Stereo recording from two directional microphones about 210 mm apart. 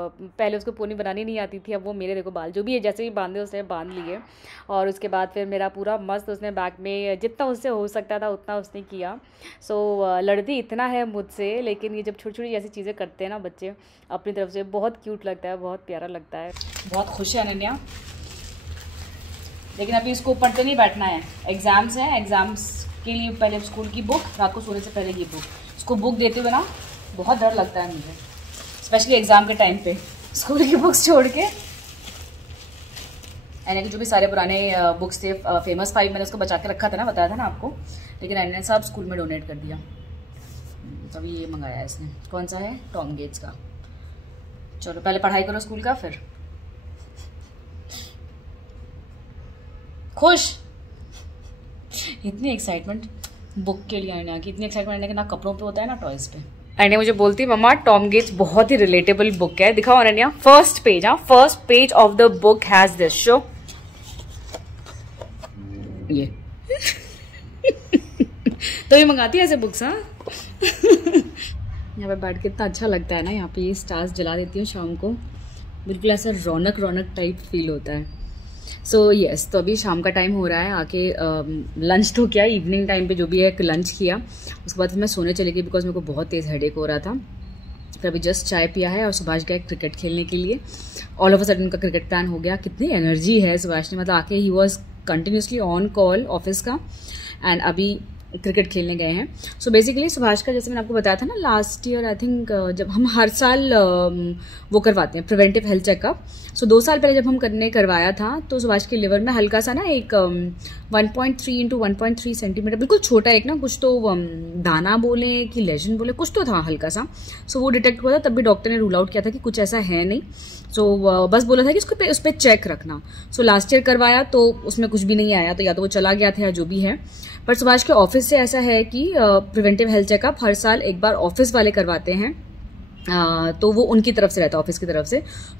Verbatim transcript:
पहले उसको पोनी बनानी नहीं आती थी, अब वो मेरे देखो बाल जो भी है जैसे भी बांधे उसने बांध लिए। और उसके बाद फिर मेरा पूरा मस्त उसने बैक में जितना उससे हो सकता था उतना उसने किया। सो लड़ती इतना है मुझसे, लेकिन ये जब छोटी छोटी जैसी चीज़ें करते हैं ना बच्चे अपनी तरफ से, बहुत क्यूट लगता है, बहुत प्यारा लगता है। बहुत खुश है अनन्या, लेकिन अभी इसको पढ़ते नहीं बैठना है, एग्ज़ाम्स हैं, एग्ज़ाम्स के लिए पहले स्कूल की बुक, रात को सोने से पहले ये बुक, इसको बुक देते हुए ना बहुत डर लगता है मुझे, स्पेशली एग्ज़ाम के टाइम पे स्कूल की बुक्स छोड़ के। एने के जो भी सारे पुराने बुक्स थे, फेमस फाइव मैंने उसको बचा के रखा था ना, बताया था ना आपको, लेकिन एने ने सब स्कूल में डोनेट कर दिया। तभी ये मंगाया इसने, कौन सा है, टॉम गेट्स का। चलो पहले पढ़ाई करो स्कूल का, फिर खुश। इतनी एक्साइटमेंट बुक के लिए आने की, इतनी एक्साइटमेंट के ना कपड़ों पे होता है ना टॉयज पे। अनन्या मुझे बोलती मम्मा टॉम गेट्स बहुत ही रिलेटेबल बुक है, दिखाओ अनन्या। फर्स्ट पेज, हाँ first page of the book has this, show ये तो ये मंगाती है ऐसे बुक्स। हाँ यहाँ पे बैठ के इतना अच्छा लगता है ना, यहाँ पे ये स्टार्स जला देती हूँ शाम को, बिल्कुल ऐसा रौनक रौनक टाइप फील होता है। सो so, यस yes, तो अभी शाम का टाइम हो रहा है, आके लंच तो किया, इवनिंग टाइम पे जो भी है लंच किया, उसके बाद फिर मैं सोने चली गई बिकॉज मेरे को बहुत तेज़ हेडेक हो रहा था। फिर अभी जस्ट चाय पिया है और सुभाष गया क्रिकेट खेलने के लिए। ऑल ऑफ अ सडन उनका क्रिकेट प्लान हो गया। कितनी एनर्जी है सुभाष ने, मतलब आके he was continuously on call office का, एंड अभी क्रिकेट खेलने गए हैं। सो so बेसिकली सुभाष का जैसे मैंने आपको बताया था ना लास्ट ईयर आई थिंक, जब हम हर साल वो करवाते हैं प्रिवेंटिव हेल्थ चेकअप, सो दो साल पहले जब हम करने करवाया था तो सुभाष के लिवर में हल्का सा ना एक one point three into one point three centimetre बिल्कुल छोटा एक ना कुछ तो दाना बोले कि लेजन बोले कुछ तो था हल्का सा। सो so वो डिटेक्ट हुआ था, तब भी डॉक्टर ने रूल आउट किया था कि कुछ ऐसा है नहीं। सो so, बस बोला था कि उसको पे, उस पर चेक रखना। सो लास्ट ईयर करवाया तो उसमें कुछ भी नहीं आया, तो या तो वो चला गया था या जो भी है। पर सुभाष के ऑफिस से ऐसा है कि प्रिवेंटिव हेल्थ चेकअप हर साल एक बार ऑफिस वाले करवाते हैं, आ, तो वो उनकी तरफ से रहता है, ऑफिस की तरफ से।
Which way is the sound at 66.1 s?
45° left (ahead or behind).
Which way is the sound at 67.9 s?
40° left (ahead or behind).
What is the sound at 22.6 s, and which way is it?
Speech, 20° right (ahead or behind).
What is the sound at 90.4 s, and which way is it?
A woman's voice, 15° left (ahead or behind).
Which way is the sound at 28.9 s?
20° right (ahead or behind).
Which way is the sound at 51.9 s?
25° right (ahead or behind).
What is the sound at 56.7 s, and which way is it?
A woman's voice, centre (ahead or behind).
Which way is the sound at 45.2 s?
15° right (ahead or behind).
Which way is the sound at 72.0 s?
15° left (ahead or behind).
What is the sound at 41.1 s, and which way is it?
Speech, 15° right (ahead or behind).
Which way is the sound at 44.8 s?
15° right (ahead or behind).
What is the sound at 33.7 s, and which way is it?
A woman's voice, 15° right (ahead or behind).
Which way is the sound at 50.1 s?
20° right (ahead or behind).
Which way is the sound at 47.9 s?
25° right (ahead or behind).